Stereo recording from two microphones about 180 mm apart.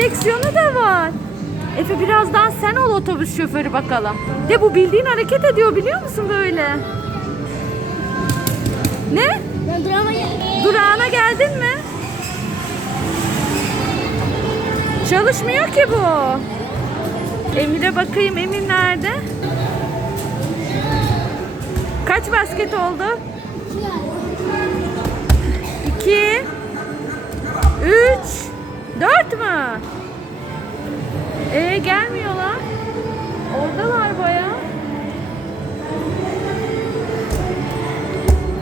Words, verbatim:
Direksiyonu da var. Efe birazdan sen ol otobüs şoförü bakalım. De bu bildiğin hareket ediyor biliyor musun böyle? Ne? Ben durağına geldim. Durağına geldin mi? Çalışmıyor ki bu. Emir'e bakayım, Emir nerede? Kaç basket oldu? İki. Üç. Dört mü? Ee gelmiyorlar. Oradalar bayağı.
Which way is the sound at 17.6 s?
10° left (ahead or behind).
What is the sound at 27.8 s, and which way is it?
Music, centre (ahead or behind).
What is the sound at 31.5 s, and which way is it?
Speech, 5° left (ahead or behind).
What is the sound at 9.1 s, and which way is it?
Speech, 15° right (ahead or behind).